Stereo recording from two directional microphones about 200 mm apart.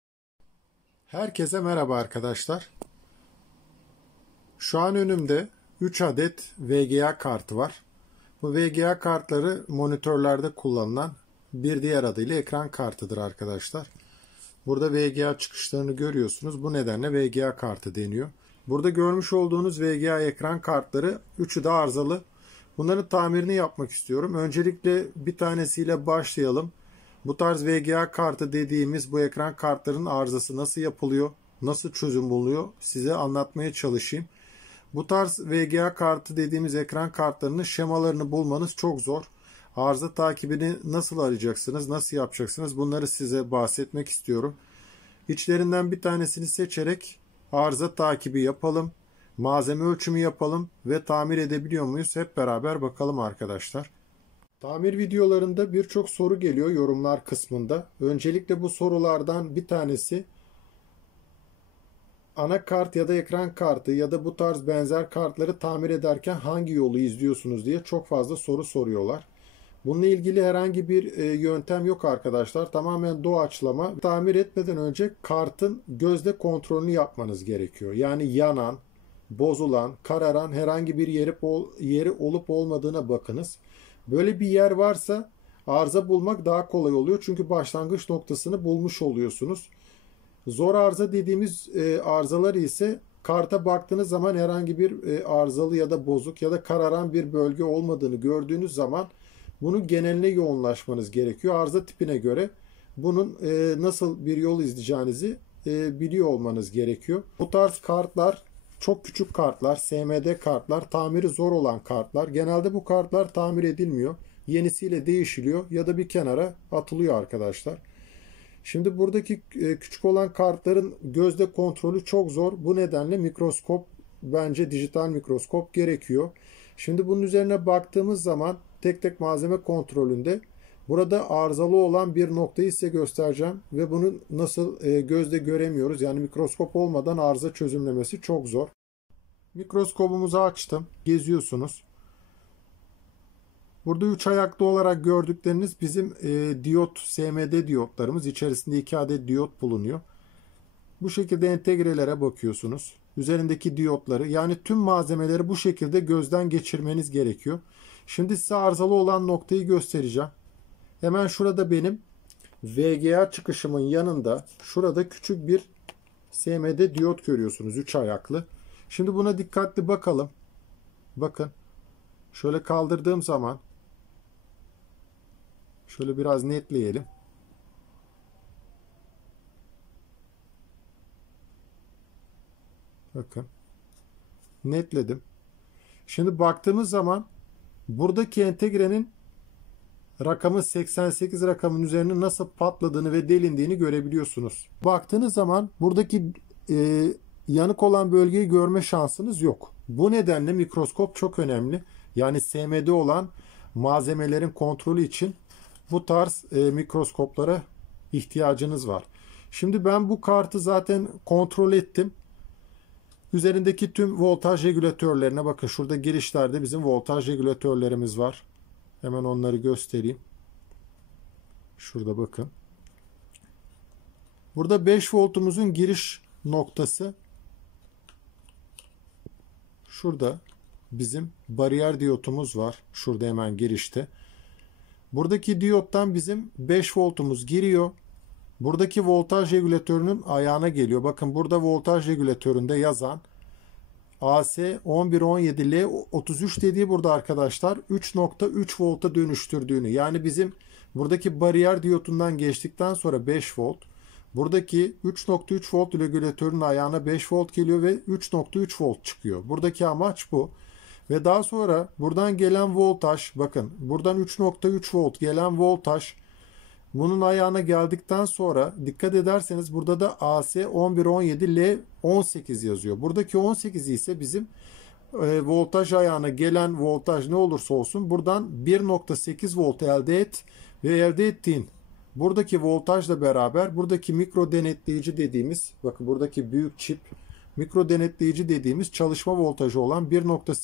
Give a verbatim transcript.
Herkese merhaba arkadaşlar. Şu an önümde üç adet V G A kartı var. Bu V G A kartları monitörlerde kullanılan bir diğer adıyla ekran kartıdır arkadaşlar. Burada V G A çıkışlarını görüyorsunuz. Bu nedenle V G A kartı deniyor. Burada görmüş olduğunuz V G A ekran kartları üçü de arızalı. Bunların tamirini yapmak istiyorum. Öncelikle bir tanesiyle başlayalım. Bu tarz V G A kartı dediğimiz bu ekran kartlarının arızası nasıl yapılıyor, nasıl çözüm bulunuyor size anlatmaya çalışayım. Bu tarz V G A kartı dediğimiz ekran kartlarının şemalarını bulmanız çok zor. Arıza takibini nasıl arayacaksınız, nasıl yapacaksınız bunları size bahsetmek istiyorum. İçlerinden bir tanesini seçerek arıza takibi yapalım, malzeme ölçümü yapalım ve tamir edebiliyor muyuz hep beraber bakalım arkadaşlar. Tamir videolarında birçok soru geliyor yorumlar kısmında. Öncelikle bu sorulardan bir tanesi anakart ya da ekran kartı ya da bu tarz benzer kartları tamir ederken hangi yolu izliyorsunuz diye çok fazla soru soruyorlar. Bununla ilgili herhangi bir yöntem yok arkadaşlar. Tamamen doğaçlama. Tamir etmeden önce kartın gözle kontrolünü yapmanız gerekiyor. Yani yanan, bozulan, kararan herhangi bir yeri, yeri olup olmadığına bakınız. Böyle bir yer varsa arıza bulmak daha kolay oluyor. Çünkü başlangıç noktasını bulmuş oluyorsunuz. Zor arıza dediğimiz e, arızalar ise karta baktığınız zaman herhangi bir e, arızalı ya da bozuk ya da kararan bir bölge olmadığını gördüğünüz zaman bunun geneline yoğunlaşmanız gerekiyor. Arıza tipine göre bunun e, nasıl bir yol izleyeceğinizi e, biliyor olmanız gerekiyor. Bu tarz kartlar çok küçük kartlar, S M D kartlar, tamiri zor olan kartlar. Genelde bu kartlar tamir edilmiyor. Yenisiyle değişiliyor ya da bir kenara atılıyor arkadaşlar. Şimdi buradaki küçük olan kartların gözle kontrolü çok zor. Bu nedenle mikroskop, bence dijital mikroskop gerekiyor. Şimdi bunun üzerine baktığımız zaman tek tek malzeme kontrolünde burada arızalı olan bir noktayı size göstereceğim ve bunu nasıl gözle göremiyoruz. Yani mikroskop olmadan arıza çözümlemesi çok zor. Mikroskopumuzu açtım. Geziyorsunuz. Burada üç ayaklı olarak gördükleriniz bizim e, diyot, S M D diyotlarımız. İçerisinde iki adet diyot bulunuyor. Bu şekilde entegrelere bakıyorsunuz. Üzerindeki diyotları, yani tüm malzemeleri bu şekilde gözden geçirmeniz gerekiyor. Şimdi size arızalı olan noktayı göstereceğim. Hemen şurada benim V G A çıkışımın yanında şurada küçük bir S M D diyot görüyorsunuz. üç ayaklı. Şimdi buna dikkatli bakalım. Bakın. Şöyle kaldırdığım zaman şöyle biraz netleyelim. Bakın. Netledim. Şimdi baktığımız zaman buradaki entegrenin rakamı seksen sekiz rakamın üzerine nasıl patladığını ve delindiğini görebiliyorsunuz. Baktığınız zaman buradaki e, yanık olan bölgeyi görme şansınız yok. Bu nedenle mikroskop çok önemli. Yani S M D olan malzemelerin kontrolü için bu tarz e, mikroskoplara ihtiyacınız var. Şimdi ben bu kartı zaten kontrol ettim. Üzerindeki tüm voltaj regülatörlerine bakın. Şurada girişlerde bizim voltaj regülatörlerimiz var. Hemen onları göstereyim. Şurada bakın. Burada beş voltumuzun giriş noktası. Şurada bizim bariyer diyotumuz var. Şurada hemen girişte. Buradaki diyottan bizim beş voltumuz giriyor. Buradaki voltaj regülatörünün ayağına geliyor. Bakın burada voltaj regülatöründe yazan A S on bir on yedi L otuz üç dediği burada arkadaşlar üç nokta üç volta dönüştürdüğünü. Yani bizim buradaki bariyer diyotundan geçtikten sonra beş volt. Buradaki üç nokta üç volt regülatörün ayağına beş volt geliyor ve üç nokta üç volt çıkıyor. Buradaki amaç bu. Ve daha sonra buradan gelen voltaj, bakın buradan üç nokta üç volt gelen voltaj bunun ayağına geldikten sonra dikkat ederseniz burada da A S on bir on yedi L on sekiz yazıyor. Buradaki on sekiz ise bizim e, voltaj ayağına gelen voltaj ne olursa olsun buradan bir nokta sekiz volt elde et ve elde ettiğin buradaki voltajla beraber buradaki mikro denetleyici dediğimiz, bakın buradaki büyük çip mikro denetleyici dediğimiz çalışma voltajı olan bir nokta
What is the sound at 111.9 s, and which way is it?
Speech, 20° left (ahead or behind).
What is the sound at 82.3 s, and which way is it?
Speech, 40° left (ahead or behind).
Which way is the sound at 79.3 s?
35° left (ahead or behind).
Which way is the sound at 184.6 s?
15° left (ahead or behind).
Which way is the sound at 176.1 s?
15° left (ahead or behind).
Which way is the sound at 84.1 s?
15° left (ahead or behind).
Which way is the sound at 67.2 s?
20° left (ahead or behind).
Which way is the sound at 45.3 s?
15° left (ahead or behind).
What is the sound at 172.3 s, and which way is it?
Speech, 10° left (ahead or behind).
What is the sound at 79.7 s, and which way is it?
Speech, 20° left (ahead or behind).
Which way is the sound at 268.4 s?
30° left (ahead or behind).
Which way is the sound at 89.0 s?
35° left (ahead or behind).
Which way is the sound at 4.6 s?
15° left (ahead or behind).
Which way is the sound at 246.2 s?
30° left (ahead or behind).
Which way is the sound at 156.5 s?
15° left (ahead or behind).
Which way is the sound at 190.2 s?
15° left (ahead or behind).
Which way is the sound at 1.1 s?
15° left (ahead or behind).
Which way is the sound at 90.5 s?
20° left (ahead or behind).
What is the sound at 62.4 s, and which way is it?
Speech, 20° left (ahead or behind).